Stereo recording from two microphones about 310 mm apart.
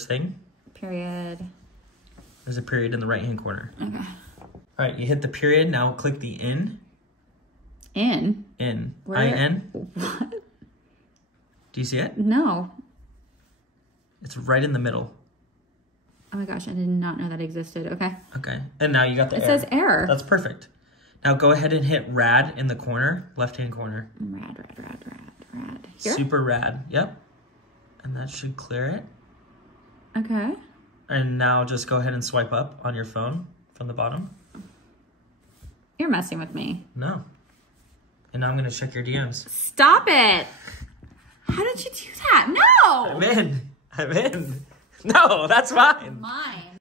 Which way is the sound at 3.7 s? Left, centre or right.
Right.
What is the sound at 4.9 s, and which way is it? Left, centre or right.
Speech, centre.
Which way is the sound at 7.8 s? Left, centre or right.
Right.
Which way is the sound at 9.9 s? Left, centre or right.
Right.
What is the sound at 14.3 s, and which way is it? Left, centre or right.
Speech, centre.